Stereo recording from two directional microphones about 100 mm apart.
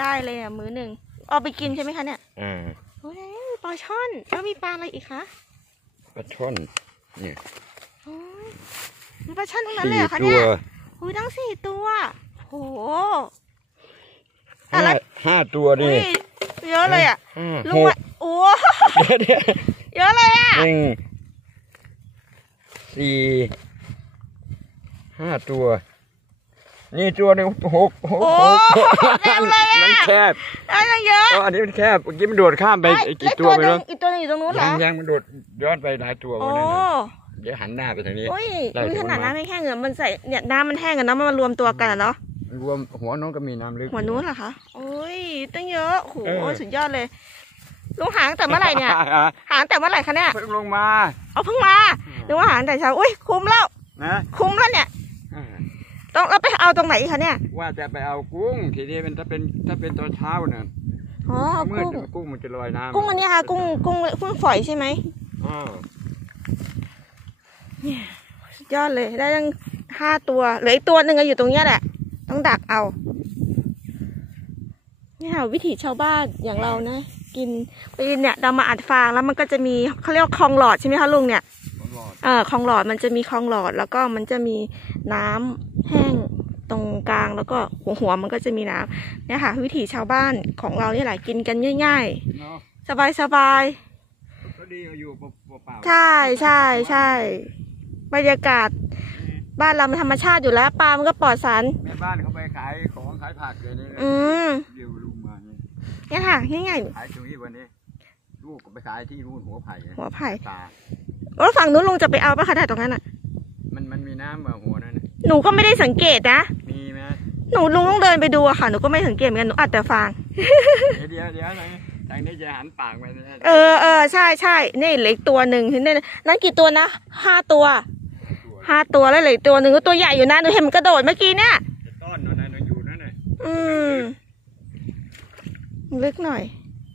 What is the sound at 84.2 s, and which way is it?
Speech, 35° right (ahead or behind).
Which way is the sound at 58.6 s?
80° right.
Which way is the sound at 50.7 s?
30° right (ahead or behind).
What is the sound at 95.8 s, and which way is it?
Speech, 35° right (ahead or behind).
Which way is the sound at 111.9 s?
15° right (ahead or behind).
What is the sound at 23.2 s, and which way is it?
Speech, 90° right.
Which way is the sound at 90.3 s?
5° left (ahead or behind).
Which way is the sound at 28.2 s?
5° right (ahead or behind).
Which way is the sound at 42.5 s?
50° left (ahead or behind).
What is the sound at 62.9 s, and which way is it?
Speech, 50° right (ahead or behind).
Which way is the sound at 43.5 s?
65° left (ahead or behind).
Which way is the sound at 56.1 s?
15° right (ahead or behind).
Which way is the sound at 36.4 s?
Centre (ahead or behind).